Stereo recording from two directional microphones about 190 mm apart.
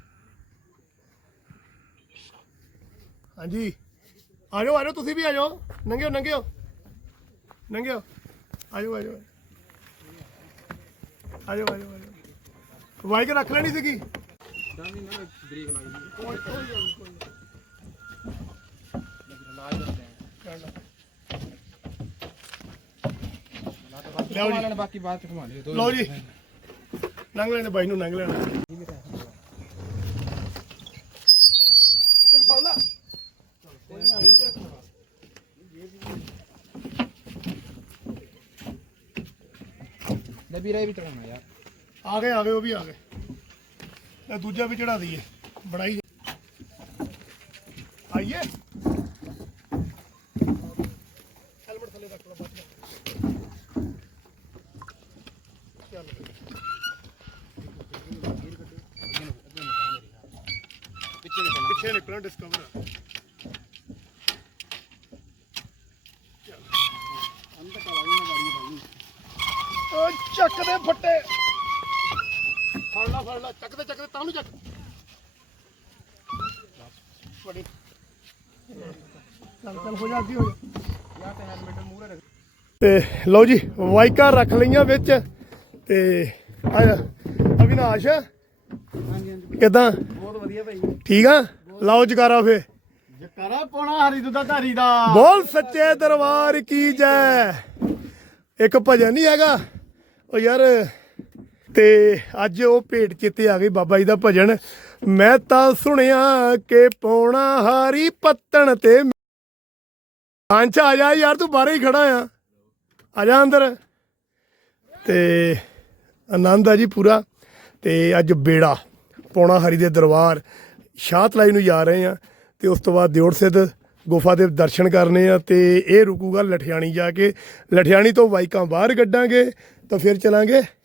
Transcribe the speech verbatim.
ਹਾਂਜੀ ਆ ਜਾਓ ਆ ਜਾਓ ਤੁਸੀਂ ਵੀ ਆ ਜਾਓ ਨੰਗਿਓ ਨੰਗਿਓ ਨੰਗਿਓ ਆ ਜਾਓ ਆ ਜਾਓ ਆ ਜਾਓ ਆ ਜਾਓ ਬਾਈਕ ਰੱਖ ਲੈਣੀ ਸੀਗੀ ਬਾਕੀ ਬਾਅਦ ਘੁਮਾ ਲਿਓ ਲਓ ਜੀ ਲੰਘ ਲੈਣੇ ਬਾਈ ਨੂੰ ਲੰਘ ਲੈਣਾ ਦੇਖ ਫੜ ਲਾ ਨਬੀਰਾ ਵੀ ਚੜਾਉਣਾ ਯਾਰ ਆ ਗਏ ਆ ਗਏ ਉਹ ਵੀ ਆ ਗਏ ਤੇ ਦੂਜਾ ਵੀ ਚੜਾ ਦਈਏ ਬੜਾਈ ਆਈਏ ਹੈਲਮਟ ਥੱਲੇ ਰੱਖ ਲਓ ਬਸ ਚੱਲ ਪਿੱਛੇ ਨਿਕਲਣਾ ਡਿਸਕਵਰ ਚੱਕ ਦੇ ਫੱਟੇ ਫੜ ਲਾ ਫੜ ਲਾ ਚੱਕ ਦੇ ਚੱਕ ਦੇ ਤਾਂ ਨੂੰ ਚੱਕ ਬੜੀ ਚੱਲ ਚੱਲ ਹੋ ਜਾਂਦੀ ਹੋ ਯਾਰ ਤੇ ਹੈਲਮਟ ਮੂਹਰੇ ਰੱਖ ਤੇ ਲਓ ਜੀ ਬਾਈਕਾਂ ਰੱਖ ਲਈਆਂ ਵਿੱਚ ਤੇ ਆ ਅਵਿਨਾਸ਼ ਹਾਂਜੀ ਹਾਂਜੀ ਕਿਦਾਂ ਬਹੁਤ ਵਧੀਆ ਭਾਈ ਠੀਕ ਆ ਲਾਓ ਜਕਾਰਾ ਫੇ ਜਕਾਰਾ ਪਾਉਣਾ ਹਰੀ ਦੁੱਧਾ ਧਾਰੀ ਦਾ ਬੋਲ ਸੱਚੇ ਦਰਬਾਰ ਕੀ ਜੈ ਇੱਕ ਭਜਨ ਨਹੀਂ ਹੈਗਾ ਉਹ ਯਾਰ ਤੇ ਅੱਜ ਉਹ ਭੇਟ ਚੇਤੇ ਆ ਗਈ ਬਾਬਾ ਜੀ ਦਾ ਭਜਨ ਮੈਂ ਤਾਂ ਸੁਣਿਆ ਕਿ ਪਾਉਣਾ ਹਾਰੀ ਪੱਤਣ ਤੇ ਅੰਚ ਆ ਜਾ ਯਾਰ ਤੂੰ ਬਾਹਰ ਹੀ ਖੜਾ ਆ ਆ ਜਾ ਅੰਦਰ ਤੇ ਆਨੰਦ ਆ ਜੀ ਪੂਰਾ ਤੇ ਅੱਜ ਬੇੜਾ ਪਾਉਣਾ ਹਾਰੀ ਦੇ ਦਰਬਾਰ ਸ਼ਾਹਤਲਾਈ ਨੂੰ ਜਾ ਰਹੇ ਆ ਤੇ ਉਸ ਤੋਂ ਬਾਅਦ ਦਿਉੜ ਸਿੱਧ ਗੁਫਾ ਦੇ ਦਰਸ਼ਨ ਕਰਨੇ ਆ ਤੇ ਇਹ ਰੁਕੂਗਾ ਲਠਿਆਣੀ ਜਾ ਕੇ ਲਠਿਆਣੀ ਤੋਂ ਬਾਈਕਾਂ ਬਾਹਰ ਕੱਢਾਂਗੇ ਤਾਂ ਫਿਰ ਚਲਾਂਗੇ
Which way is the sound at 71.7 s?
5° left (ahead or behind).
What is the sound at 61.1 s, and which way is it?
Music, 10° left (ahead or behind).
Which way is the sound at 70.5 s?
10° left (ahead or behind).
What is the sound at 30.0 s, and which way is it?
Mechanisms, 15° right (ahead or behind).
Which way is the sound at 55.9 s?
10° left (ahead or behind).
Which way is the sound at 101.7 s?
5° left (ahead or behind).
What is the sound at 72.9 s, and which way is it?
Speech, 10° left (ahead or behind).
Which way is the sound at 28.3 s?
20° right (ahead or behind).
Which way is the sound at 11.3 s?
10° left (ahead or behind).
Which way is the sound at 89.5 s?
5° left (ahead or behind).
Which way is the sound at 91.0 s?
5° right (ahead or behind).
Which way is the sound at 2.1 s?
30° right (ahead or behind).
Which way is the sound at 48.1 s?
10° left (ahead or behind).